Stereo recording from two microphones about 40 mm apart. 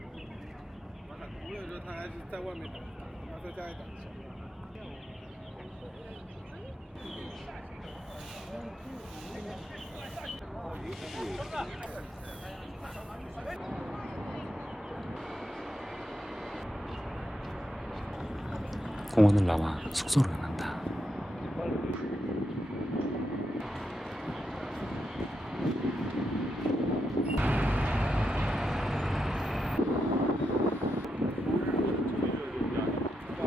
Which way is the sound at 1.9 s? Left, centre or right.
Right.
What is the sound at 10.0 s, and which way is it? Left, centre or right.
Vehicle, centre.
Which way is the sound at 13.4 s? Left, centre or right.
Centre.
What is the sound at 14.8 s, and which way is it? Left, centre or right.
Vehicle, centre.